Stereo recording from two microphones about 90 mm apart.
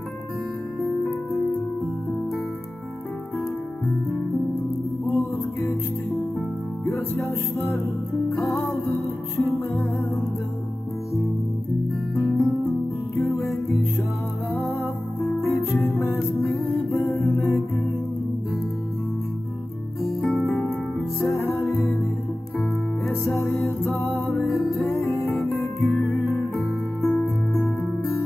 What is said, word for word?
Olup geçti, gözyaşları kaldı çimende. Gül rengi şarap içilmez mi böyle günde? Seher yeni eser yıtar ettiğini gül.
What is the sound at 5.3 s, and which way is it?
Music, 25° left (ahead or behind).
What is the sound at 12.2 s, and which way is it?
Music, 5° left (ahead or behind).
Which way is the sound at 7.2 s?
30° left (ahead or behind).